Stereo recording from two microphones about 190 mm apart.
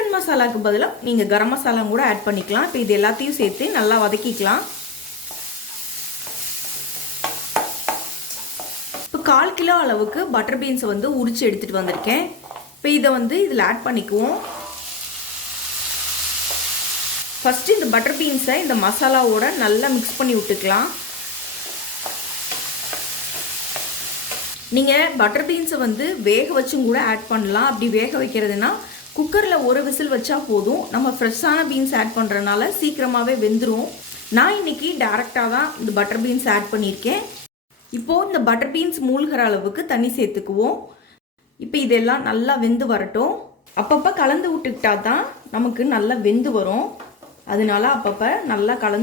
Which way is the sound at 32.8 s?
65° left (ahead or behind).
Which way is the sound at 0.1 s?
60° left (ahead or behind).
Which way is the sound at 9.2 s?
65° left (ahead or behind).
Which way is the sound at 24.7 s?
60° left (ahead or behind).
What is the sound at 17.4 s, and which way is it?
Speech, 55° left (ahead or behind).